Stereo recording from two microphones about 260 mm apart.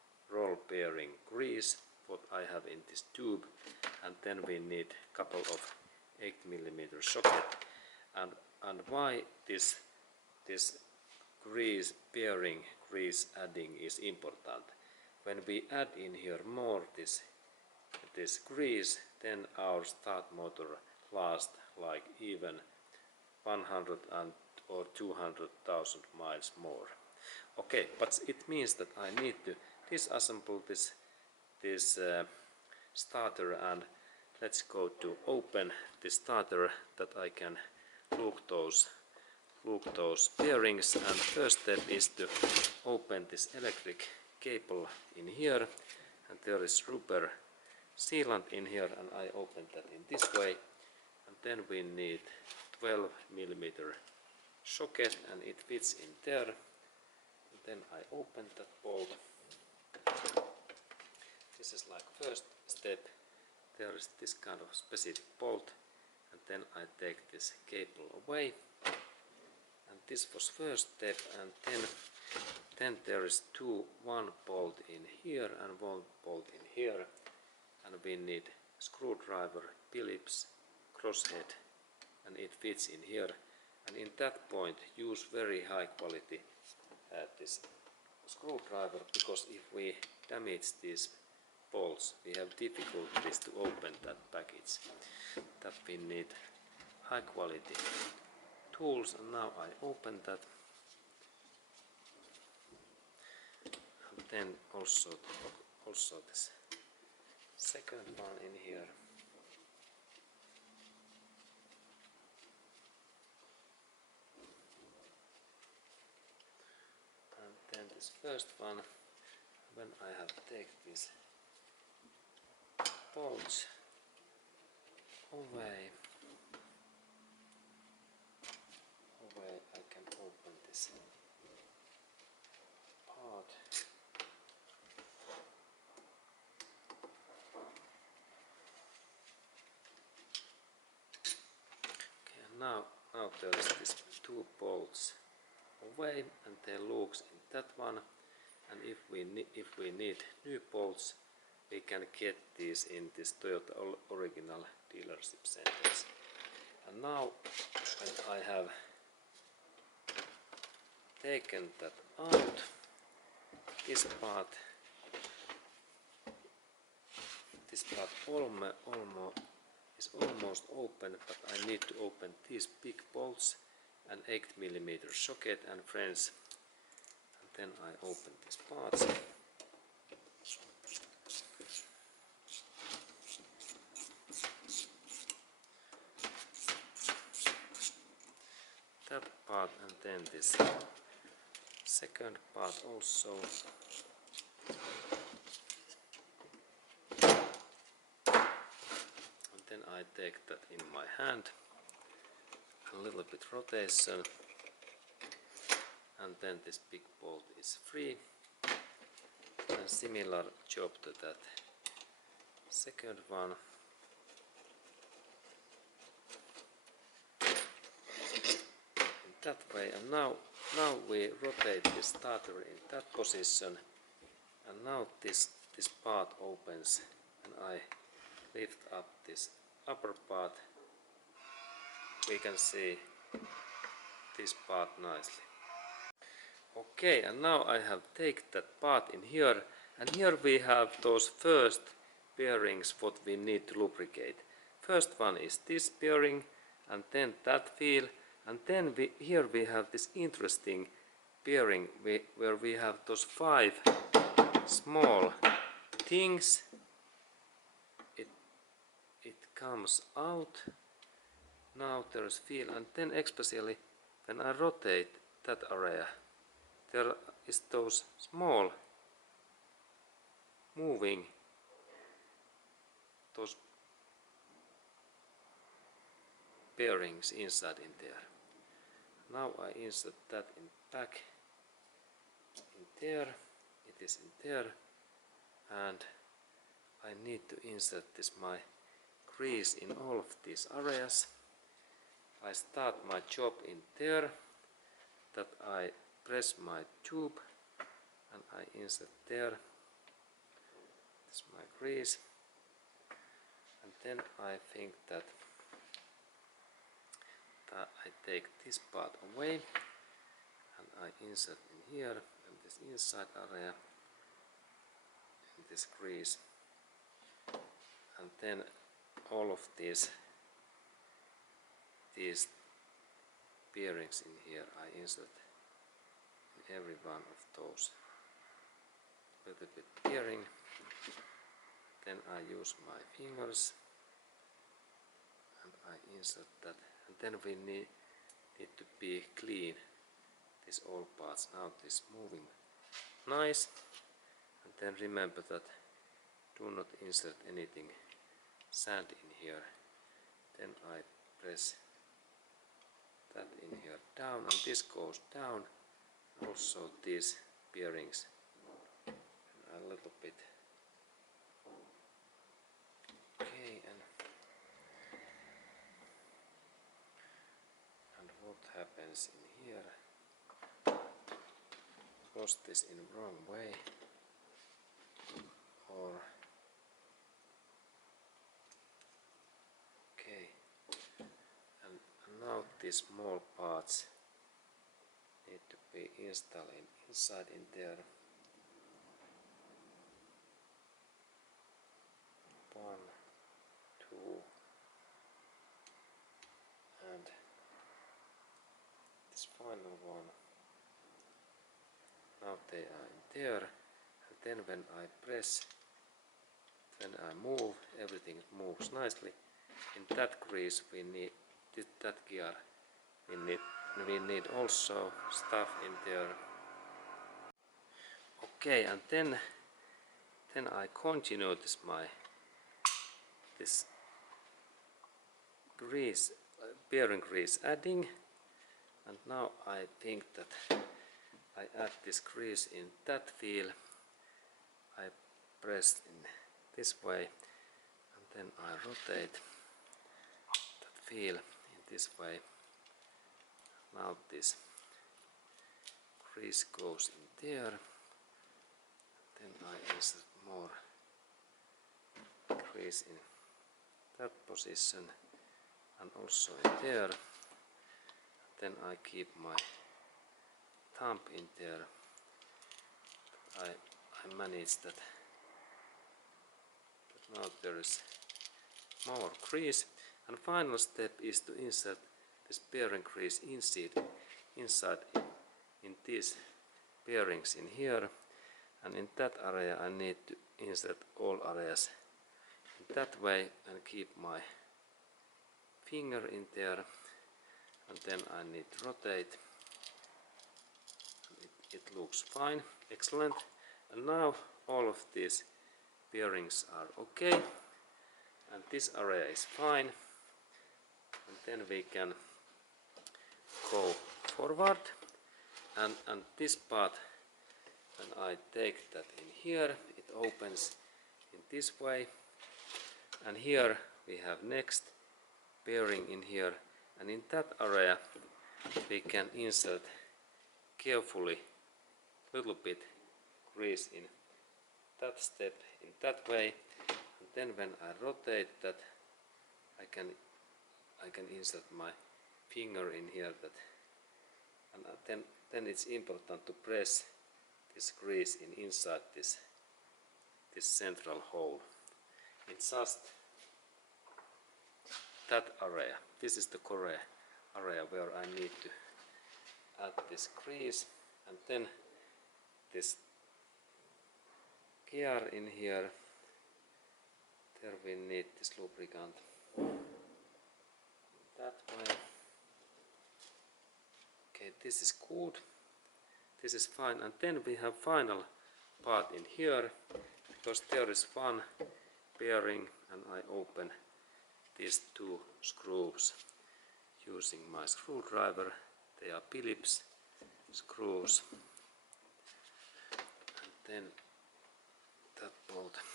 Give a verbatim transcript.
roll bearing grease, what I have in this tube, and then we need a couple of eight millimeter socket. And and why this this grease bearing grease adding is important? When we add in here more this this grease, then our start motor lasts like even one hundred and or two hundred thousand miles more. Okay, but it means that I need to disassemble this this uh, starter, and let's go to open the starter that I can look those look those bearings. And first step is to open this electric cable in here, and there is rubber sealant in here, and I open that in this way. And then we need twelve millimeter socket, and it fits in there. And then I open that bolt. This is like first step. There is this kind of specific bolt, and then I take this cable away. And this was first step, and then then there is two one bolt in here and one bolt in here, and we need screwdriver, Phillips, crosshead, and it fits in here. And in that point use very high quality uh, this screwdriver, because if we damage these bolts we have difficulties to open that package. That we need high quality tools. And now I open that, and then also also this second one in here. And then this first one. When I have taken this bolts away, away I can open this part. Okay, now now there is this two bolts away, and they looks in that one. And if we if we need new bolts, we can get these in this Toyota original dealership centers. And now when I have taken that out. This part, this part almost, almost is almost open, but I need to open these big bolts and eight millimeter socket and friends, and then I open these parts. That part and then this second part also. And then I take that in my hand, a little bit rotation, and then this big bolt is free. And similar job to that second one. That way, and now now we rotate the starter in that position, and now this this part opens, and I lift up this upper part. We can see this part nicely. Okay, and now I have taken that part in here, and here we have those first bearings what we need to lubricate. First one is this bearing, and then that wheel. And then we, here we have this interesting bearing we, where we have those five small things. It, it comes out. Now there's feel, and then especially when I rotate that area, there is those small moving, those bearings inside in there. Now I insert that in back in there, it is in there, and I need to insert this my grease in all of these areas. I start my job in there, that I press my tube and I insert there. This is my grease. And then I think that, that I take this part away and I insert in here in this inside area in this crease, and then all of these these bearings in here I insert in every one of those. A little bit bearing, then I use my fingers and I insert that, and then we need, need to be clean these all parts. Now this moving nice, and then remember that do not insert anything sand in here. Then I press that in here down, and this goes down, also these bearings a little bit. Okay, and and what happens in here? Was this in the wrong way, or okay? And now these small parts need to be installed in, inside in there. One, two, and this final one. Now they are in there, and then when I press, when I move, everything moves nicely. In that crease we need that gear. We need we need also stuff in there. Okay, and then then I continue this my this grease, uh, bearing grease adding, and now I think that I add this grease in that wheel. I press in this way, and then I rotate that wheel in this way. Now this grease goes in there, then I insert more grease in that position and also in there. Then I keep my thumb in there. I, I manage that, that now there is more grease, and final step is to insert this bearing grease inside, inside in, in these bearings in here, and in that area I need to insert all areas in that way and keep my finger in there, and then I need to rotate. It, it looks fine, excellent, and now all of these bearings are okay, and this area is fine, and then we can go forward, and, and this part, when I take that in here, it opens in this way, and here we have next bearing in here, and in that area we can insert carefully a little bit grease in that step in that way, and then when I rotate that I can I can insert my finger in here, that and then then it's important to press this grease in inside this this central hole. It's just that area. This is the correct area where I need to add this grease, and then this gear in here. There we need this lubricant that way. Okay, this is good, this is fine, and then we have final part in here, because there is one bearing, and I open these two screws using my screwdriver. They are Phillips screws, and then that bolt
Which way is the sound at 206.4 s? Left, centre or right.
Centre.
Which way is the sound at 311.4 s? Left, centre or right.
Centre.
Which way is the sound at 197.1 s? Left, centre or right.
Centre.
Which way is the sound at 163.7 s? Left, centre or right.
Centre.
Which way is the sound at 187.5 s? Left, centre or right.
Centre.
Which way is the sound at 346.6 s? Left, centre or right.
Centre.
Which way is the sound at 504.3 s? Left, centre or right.
Left.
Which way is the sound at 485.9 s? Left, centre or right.
Centre.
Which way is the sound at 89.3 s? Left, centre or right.
Centre.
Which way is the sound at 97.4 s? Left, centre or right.
Centre.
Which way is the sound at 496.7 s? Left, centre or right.
Centre.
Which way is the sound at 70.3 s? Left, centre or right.
Centre.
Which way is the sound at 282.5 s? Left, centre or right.
Centre.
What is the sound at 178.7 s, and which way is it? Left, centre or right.
Speech, left.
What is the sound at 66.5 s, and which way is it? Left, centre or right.
Speech, centre.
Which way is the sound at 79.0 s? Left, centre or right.
Centre.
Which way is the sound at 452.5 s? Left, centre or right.
Centre.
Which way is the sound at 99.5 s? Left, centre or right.
Left.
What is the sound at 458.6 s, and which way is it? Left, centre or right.
Speech, centre.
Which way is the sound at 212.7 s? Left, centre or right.
Centre.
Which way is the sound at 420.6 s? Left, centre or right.
Centre.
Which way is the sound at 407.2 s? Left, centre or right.
Left.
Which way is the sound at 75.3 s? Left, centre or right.
Centre.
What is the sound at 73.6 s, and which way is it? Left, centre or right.
Speech, left.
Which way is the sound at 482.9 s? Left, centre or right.
Centre.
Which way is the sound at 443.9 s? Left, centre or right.
Centre.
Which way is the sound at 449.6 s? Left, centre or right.
Centre.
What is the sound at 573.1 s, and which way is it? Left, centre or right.
Speech, left.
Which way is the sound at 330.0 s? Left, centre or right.
Centre.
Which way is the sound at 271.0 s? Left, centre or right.
Centre.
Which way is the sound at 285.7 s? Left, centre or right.
Centre.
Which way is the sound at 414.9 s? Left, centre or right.
Centre.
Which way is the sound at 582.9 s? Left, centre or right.
Centre.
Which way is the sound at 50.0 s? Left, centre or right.
Centre.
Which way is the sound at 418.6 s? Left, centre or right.
Centre.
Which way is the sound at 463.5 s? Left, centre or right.
Centre.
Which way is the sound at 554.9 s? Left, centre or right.
Centre.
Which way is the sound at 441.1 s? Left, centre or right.
Centre.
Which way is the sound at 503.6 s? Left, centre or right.
Centre.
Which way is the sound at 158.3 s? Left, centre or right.
Centre.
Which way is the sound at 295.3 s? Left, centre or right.
Centre.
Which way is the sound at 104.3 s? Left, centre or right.
Centre.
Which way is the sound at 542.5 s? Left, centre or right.
Centre.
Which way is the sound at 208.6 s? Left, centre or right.
Centre.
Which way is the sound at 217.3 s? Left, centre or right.
Centre.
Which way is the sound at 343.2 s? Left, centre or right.
Centre.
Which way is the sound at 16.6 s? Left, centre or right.
Left.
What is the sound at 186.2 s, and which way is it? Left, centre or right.
Shuffling cards, centre.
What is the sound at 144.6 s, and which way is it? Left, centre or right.
Speech, left.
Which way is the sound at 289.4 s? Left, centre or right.
Centre.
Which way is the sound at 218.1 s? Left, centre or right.
Centre.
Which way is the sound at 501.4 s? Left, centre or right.
Centre.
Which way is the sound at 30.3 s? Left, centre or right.
Left.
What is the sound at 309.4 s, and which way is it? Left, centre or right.
Speech, centre.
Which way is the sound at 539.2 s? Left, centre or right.
Centre.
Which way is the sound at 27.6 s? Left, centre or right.
Centre.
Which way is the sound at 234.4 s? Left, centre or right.
Centre.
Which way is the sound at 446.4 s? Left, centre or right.
Centre.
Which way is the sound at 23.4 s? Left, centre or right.
Centre.